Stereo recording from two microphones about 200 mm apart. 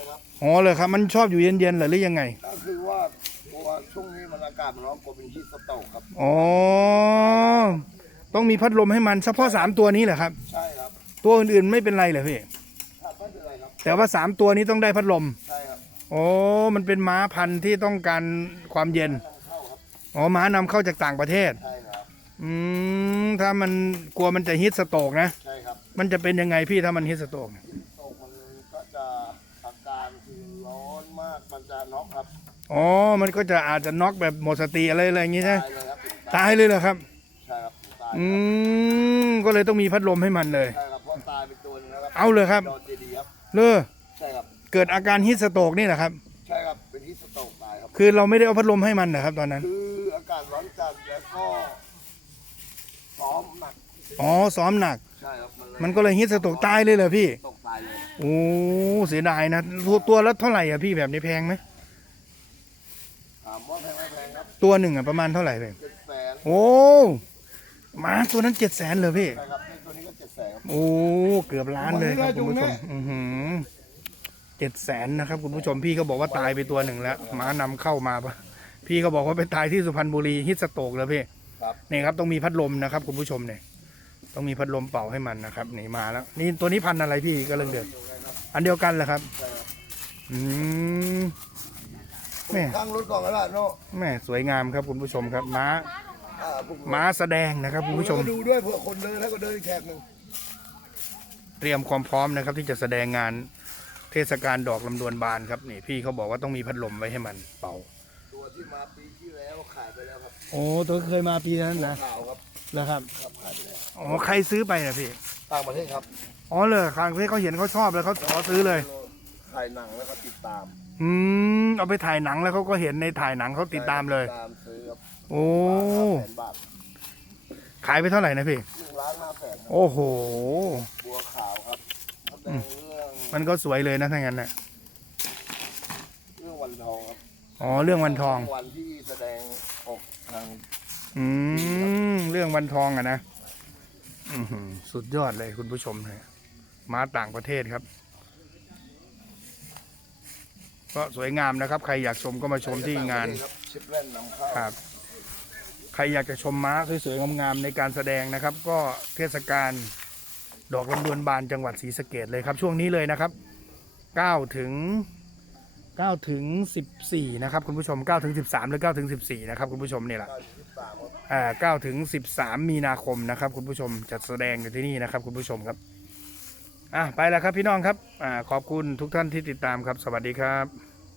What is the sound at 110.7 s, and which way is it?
Speech, 25° right (ahead or behind).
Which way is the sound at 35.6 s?
30° left (ahead or behind).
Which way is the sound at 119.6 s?
15° left (ahead or behind).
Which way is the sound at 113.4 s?
30° right (ahead or behind).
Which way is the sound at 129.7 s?
10° right (ahead or behind).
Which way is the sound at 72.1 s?
35° left (ahead or behind).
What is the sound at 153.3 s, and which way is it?
Speech, 35° right (ahead or behind).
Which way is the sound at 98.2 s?
45° left (ahead or behind).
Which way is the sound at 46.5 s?
35° left (ahead or behind).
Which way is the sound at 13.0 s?
40° left (ahead or behind).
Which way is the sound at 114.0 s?
5° right (ahead or behind).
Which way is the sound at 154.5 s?
10° right (ahead or behind).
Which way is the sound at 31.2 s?
25° left (ahead or behind).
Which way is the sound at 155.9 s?
10° right (ahead or behind).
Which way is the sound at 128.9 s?
20° left (ahead or behind).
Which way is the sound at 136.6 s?
30° left (ahead or behind).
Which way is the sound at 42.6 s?
30° left (ahead or behind).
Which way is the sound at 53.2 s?
45° left (ahead or behind).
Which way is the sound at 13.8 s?
10° right (ahead or behind).